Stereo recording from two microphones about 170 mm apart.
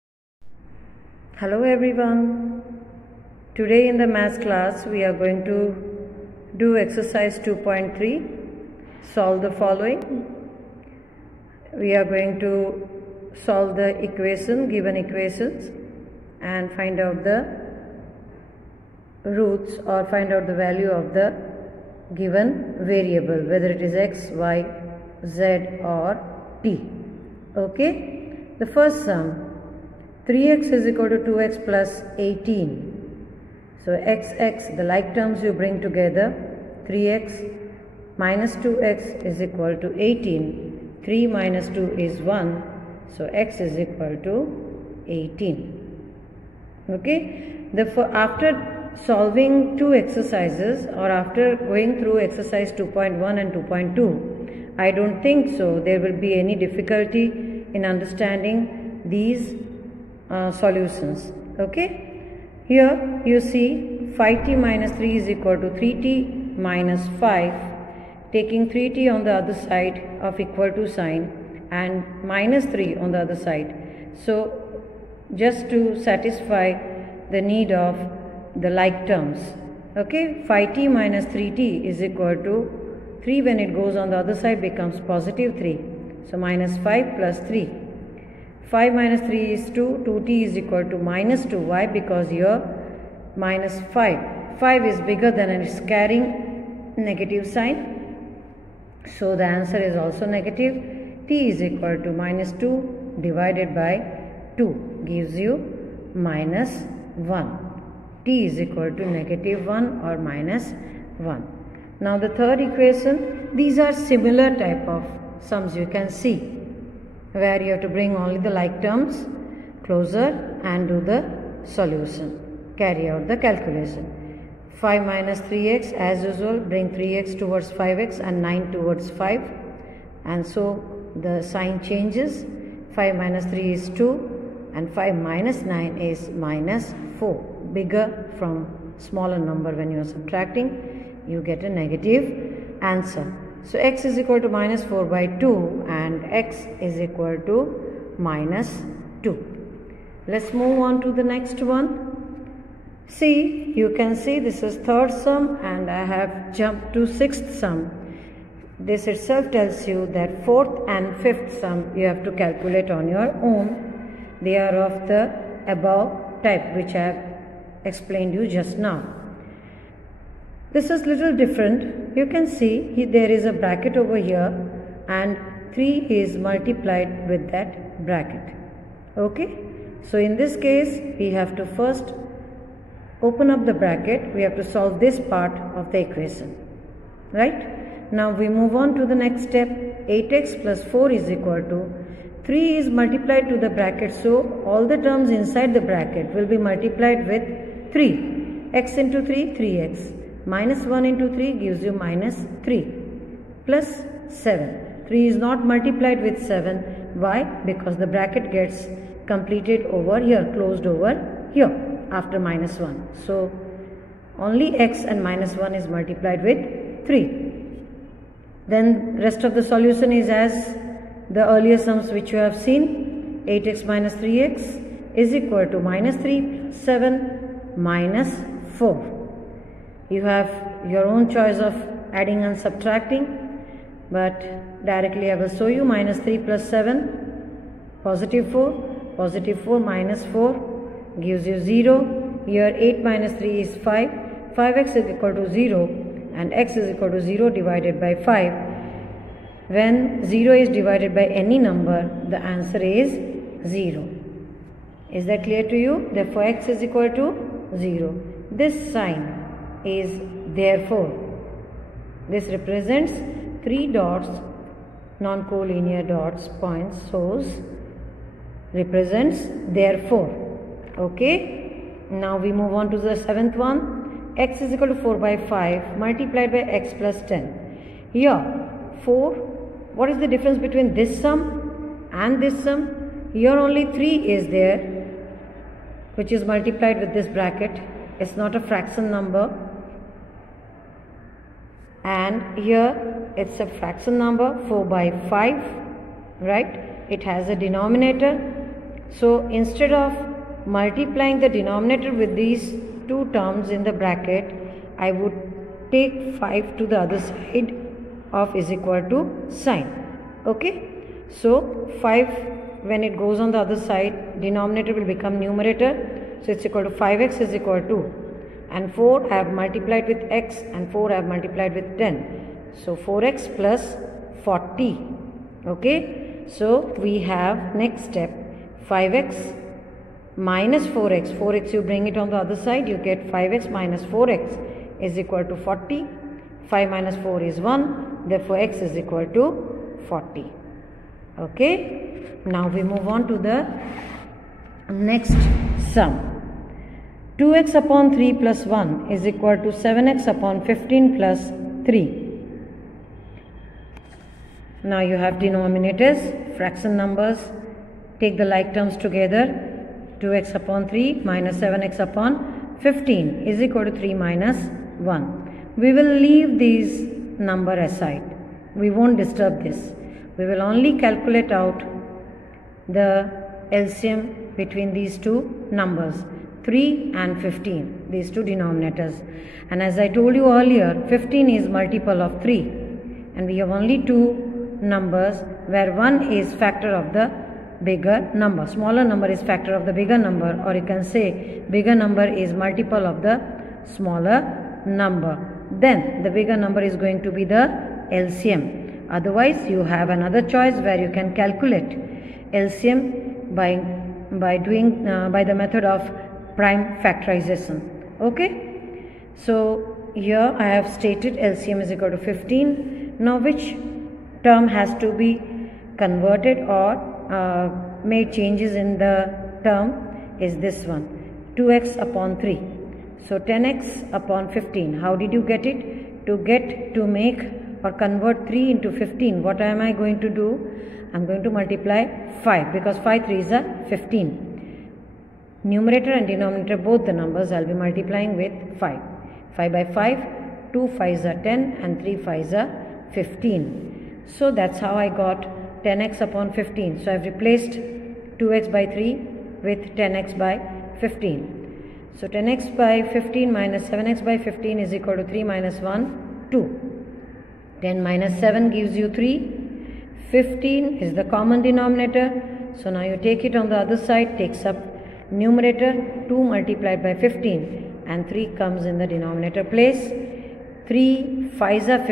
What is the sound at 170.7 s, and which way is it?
A woman's voice, 15° right (ahead or behind).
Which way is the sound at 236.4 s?
10° right (ahead or behind).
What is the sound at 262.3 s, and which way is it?
A woman's voice, 10° right (ahead or behind).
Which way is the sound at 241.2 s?
5° right (ahead or behind).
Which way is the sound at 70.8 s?
5° right (ahead or behind).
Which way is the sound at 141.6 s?
15° right (ahead or behind).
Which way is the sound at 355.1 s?
5° right (ahead or behind).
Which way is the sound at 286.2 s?
10° right (ahead or behind).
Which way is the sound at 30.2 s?
10° right (ahead or behind).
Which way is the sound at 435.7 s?
5° right (ahead or behind).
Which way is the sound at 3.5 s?
10° right (ahead or behind).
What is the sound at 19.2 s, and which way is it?
A woman's voice, 10° right (ahead or behind).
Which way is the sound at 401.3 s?
5° right (ahead or behind).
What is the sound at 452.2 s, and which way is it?
A woman's voice, 5° right (ahead or behind).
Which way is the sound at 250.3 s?
5° right (ahead or behind).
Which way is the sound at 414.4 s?
10° right (ahead or behind).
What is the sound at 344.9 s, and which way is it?
A man's voice, 15° right (ahead or behind).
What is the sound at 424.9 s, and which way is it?
A woman's voice, 10° right (ahead or behind).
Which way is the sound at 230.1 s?
10° right (ahead or behind).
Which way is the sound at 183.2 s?
15° right (ahead or behind).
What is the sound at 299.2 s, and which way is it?
Music, 5° right (ahead or behind).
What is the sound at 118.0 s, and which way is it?
A woman's voice, 15° right (ahead or behind).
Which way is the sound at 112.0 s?
15° right (ahead or behind).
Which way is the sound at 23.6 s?
10° right (ahead or behind).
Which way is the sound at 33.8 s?
10° right (ahead or behind).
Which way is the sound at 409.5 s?
5° right (ahead or behind).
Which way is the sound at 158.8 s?
15° right (ahead or behind).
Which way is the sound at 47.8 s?
15° right (ahead or behind).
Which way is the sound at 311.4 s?
5° right (ahead or behind).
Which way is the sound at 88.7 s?
5° right (ahead or behind).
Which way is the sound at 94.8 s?
15° right (ahead or behind).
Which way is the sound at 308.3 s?
5° right (ahead or behind).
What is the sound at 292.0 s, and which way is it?
A woman's voice, 5° right (ahead or behind).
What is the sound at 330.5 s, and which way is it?
A woman's voice, 5° right (ahead or behind).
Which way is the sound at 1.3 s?
10° right (ahead or behind).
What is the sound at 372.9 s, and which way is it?
A woman's voice, 5° right (ahead or behind).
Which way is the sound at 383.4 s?
5° right (ahead or behind).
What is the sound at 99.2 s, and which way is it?
A woman's voice, 15° right (ahead or behind).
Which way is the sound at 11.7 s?
10° right (ahead or behind).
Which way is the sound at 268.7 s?
10° right (ahead or behind).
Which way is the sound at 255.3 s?
5° right (ahead or behind).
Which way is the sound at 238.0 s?
10° right (ahead or behind).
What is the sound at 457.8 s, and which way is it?
A woman's voice, 5° right (ahead or behind).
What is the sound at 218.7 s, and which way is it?
A man's voice, 10° right (ahead or behind).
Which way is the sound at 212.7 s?
10° right (ahead or behind).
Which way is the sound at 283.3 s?
5° right (ahead or behind).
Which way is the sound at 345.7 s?
10° right (ahead or behind).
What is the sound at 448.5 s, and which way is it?
A woman's voice, 10° right (ahead or behind).